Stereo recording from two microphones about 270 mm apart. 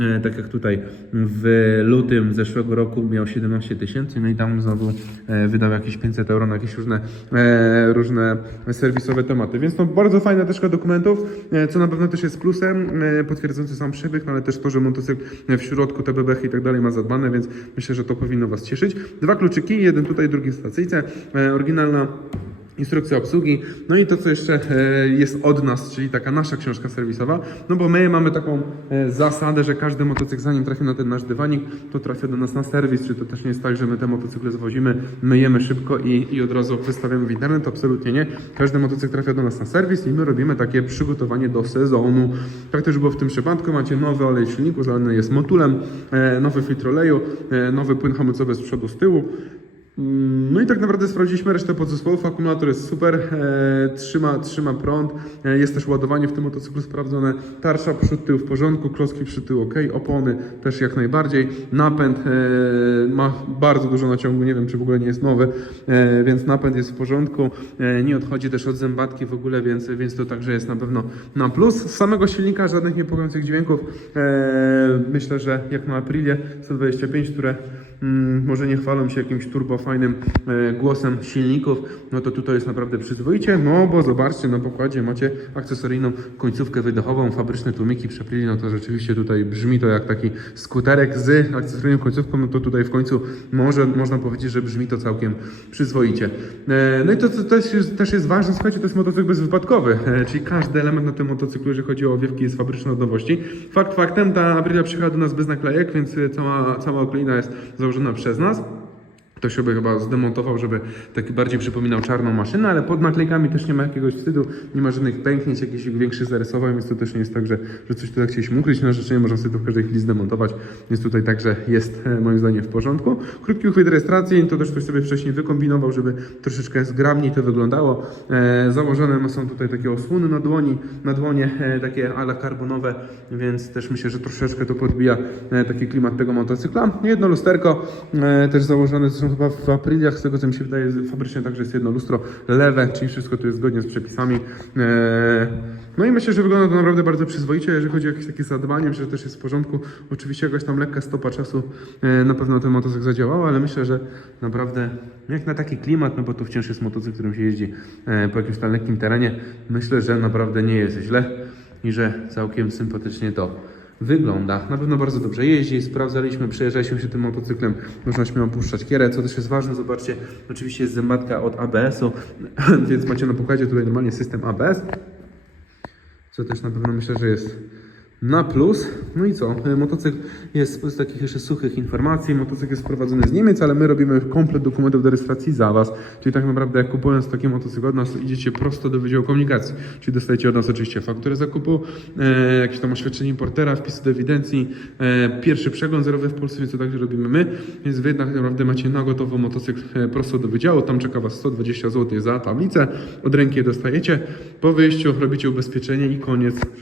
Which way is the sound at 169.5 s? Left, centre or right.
Centre.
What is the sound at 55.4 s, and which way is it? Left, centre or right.
Speech, centre.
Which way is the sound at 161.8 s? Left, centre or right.
Centre.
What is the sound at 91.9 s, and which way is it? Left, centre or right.
A man's voice, centre.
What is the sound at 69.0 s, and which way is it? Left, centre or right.
A man's voice, centre.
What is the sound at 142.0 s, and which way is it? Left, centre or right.
A man's voice, centre.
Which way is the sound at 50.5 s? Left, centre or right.
Centre.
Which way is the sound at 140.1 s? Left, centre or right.
Centre.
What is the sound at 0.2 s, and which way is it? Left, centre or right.
A man's voice, centre.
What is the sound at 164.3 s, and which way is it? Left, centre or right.
A man's voice, centre.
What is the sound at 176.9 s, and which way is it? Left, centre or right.
A man's voice, centre.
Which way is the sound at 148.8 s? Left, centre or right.
Centre.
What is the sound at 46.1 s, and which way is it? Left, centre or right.
Speech, centre.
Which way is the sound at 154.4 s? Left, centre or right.
Right.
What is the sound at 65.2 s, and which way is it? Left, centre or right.
A man's voice, right.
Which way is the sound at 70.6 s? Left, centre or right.
Right.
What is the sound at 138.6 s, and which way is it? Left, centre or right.
A man's voice, centre.